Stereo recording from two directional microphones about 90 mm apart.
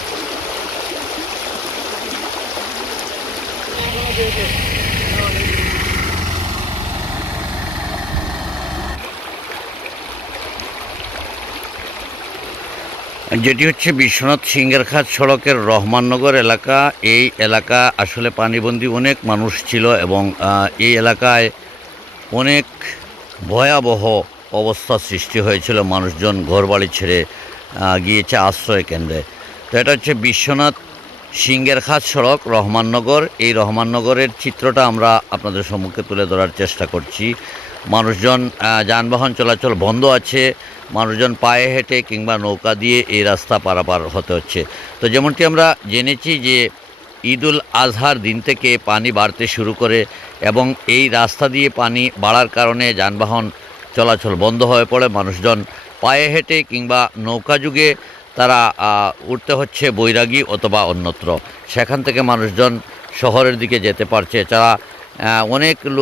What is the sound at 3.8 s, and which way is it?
Vehicle, 90° right.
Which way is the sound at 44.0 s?
10° right (ahead or behind).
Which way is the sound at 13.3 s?
10° right (ahead or behind).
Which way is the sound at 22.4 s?
15° right (ahead or behind).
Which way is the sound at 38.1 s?
15° right (ahead or behind).